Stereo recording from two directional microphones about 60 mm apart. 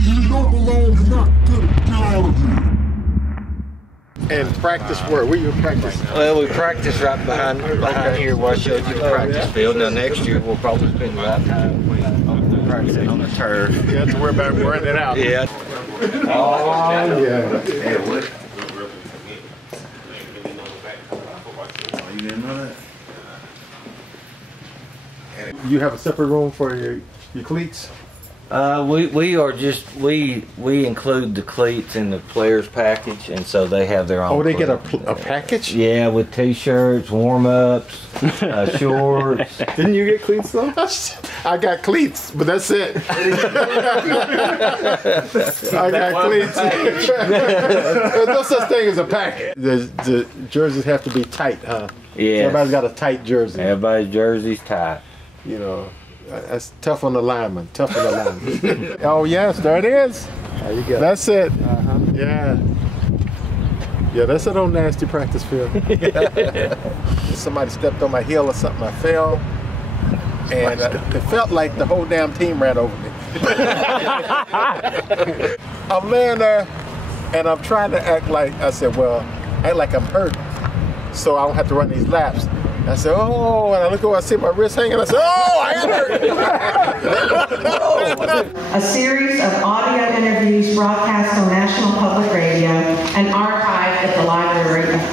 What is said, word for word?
You don't belong, you're not good. Get out of here. And practice where? Where you practice? Well, we practice right behind, behind here where I showed you the practice field. Now next year we'll probably spend a lot of time practicing on the turf. You have to worry about running it out. Yeah. Oh, yeah. Yeah, what? Oh, you didn't know that? You have a separate room for your, your cleats? Uh, we, we are just, we we include the cleats in the players package, and so they have their own. Oh, they cleats. Get a, a package? Yeah, with t-shirts, warm-ups, uh, shorts. Didn't you get cleats though? I got cleats, but that's it. I got cleats. There's no such thing as a package. The, the jerseys have to be tight, huh? Yeah. Everybody's got a tight jersey. Everybody's jersey's tight. You know. That's tough on the lineman, tough on the lineman. Oh yes, there it is. There you go. That's it. Uh-huh. Yeah. Yeah, that's an old nasty practice field. Somebody stepped on my heel or something, I fell. And uh, it felt like the whole damn team ran over me. I'm laying there and I'm trying to act like, I said, well, act like I'm hurt so I don't have to run these laps. I said, oh, and I look over, I see my wrist hanging, I said, oh, I hurt. A series of audio interviews broadcast on National Public Radio and archived at the Library of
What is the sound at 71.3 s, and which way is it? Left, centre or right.
Speech, centre.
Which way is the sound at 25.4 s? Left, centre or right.
Centre.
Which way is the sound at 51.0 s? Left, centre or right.
Centre.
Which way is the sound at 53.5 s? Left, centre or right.
Left.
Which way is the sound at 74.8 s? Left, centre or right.
Right.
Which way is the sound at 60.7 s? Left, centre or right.
Right.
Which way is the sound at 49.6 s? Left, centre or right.
Centre.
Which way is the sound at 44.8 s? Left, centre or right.
Centre.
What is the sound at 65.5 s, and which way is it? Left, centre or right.
Speech, right.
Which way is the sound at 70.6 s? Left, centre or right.
Right.